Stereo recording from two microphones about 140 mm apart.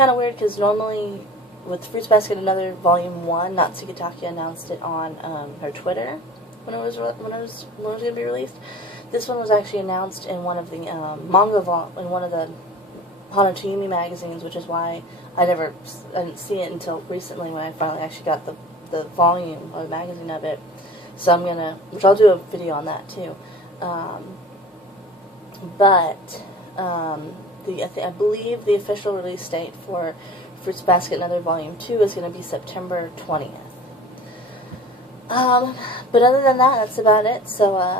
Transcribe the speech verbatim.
Kind of weird because normally with Fruits Basket Another Volume One, Natsuki announced it on um, her Twitter when it was when it was when it was going to be released. This one was actually announced in one of the um, manga vol in one of the Hanotoyumi magazines, which is why I never I didn't see it until recently when I finally actually got the the volume or the magazine of it. So I'm gonna, which I'll do a video on that too. Um, but um, the I, th I believe the official release date for Fruits Basket Another Volume Two is going to be September twentieth. Um, but other than that, that's about it. So. Uh,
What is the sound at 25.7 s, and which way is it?
A woman's voice, 35° left (ahead or behind).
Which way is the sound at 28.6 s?
40° left (ahead or behind).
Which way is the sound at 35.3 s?
40° left (ahead or behind).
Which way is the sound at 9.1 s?
40° left (ahead or behind).